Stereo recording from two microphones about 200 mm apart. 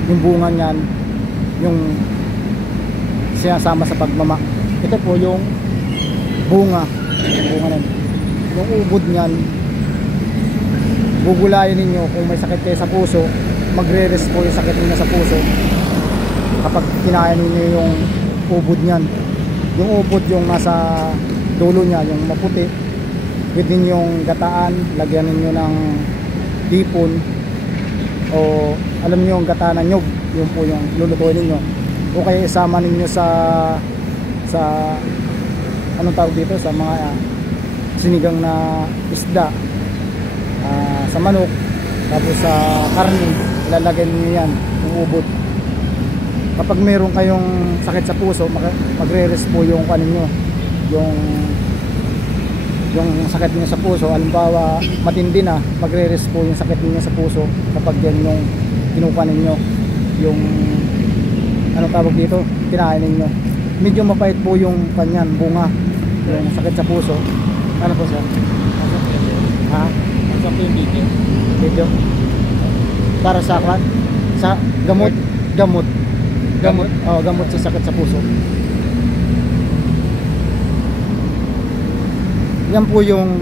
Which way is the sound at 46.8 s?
15° right (ahead or behind).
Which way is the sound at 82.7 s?
5° right (ahead or behind).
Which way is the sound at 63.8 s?
10° right (ahead or behind).